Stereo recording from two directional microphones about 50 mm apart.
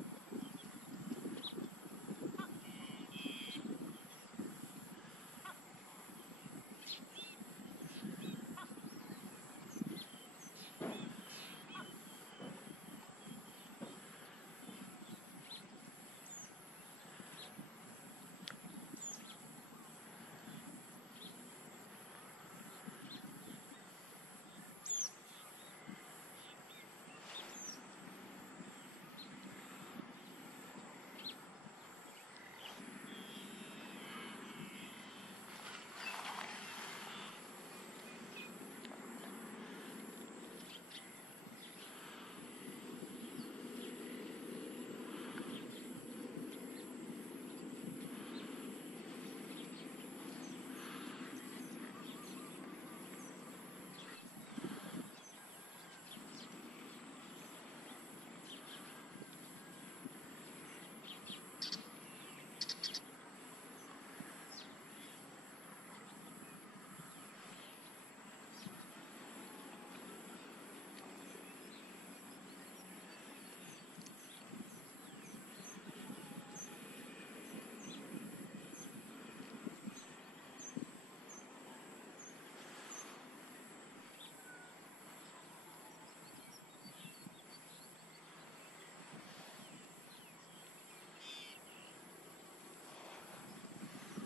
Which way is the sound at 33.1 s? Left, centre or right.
Centre.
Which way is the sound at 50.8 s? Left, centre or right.
Centre.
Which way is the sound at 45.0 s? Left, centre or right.
Centre.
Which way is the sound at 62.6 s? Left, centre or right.
Centre.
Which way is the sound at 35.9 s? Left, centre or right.
Centre.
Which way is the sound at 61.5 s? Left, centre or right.
Centre.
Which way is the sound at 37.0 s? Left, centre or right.
Centre.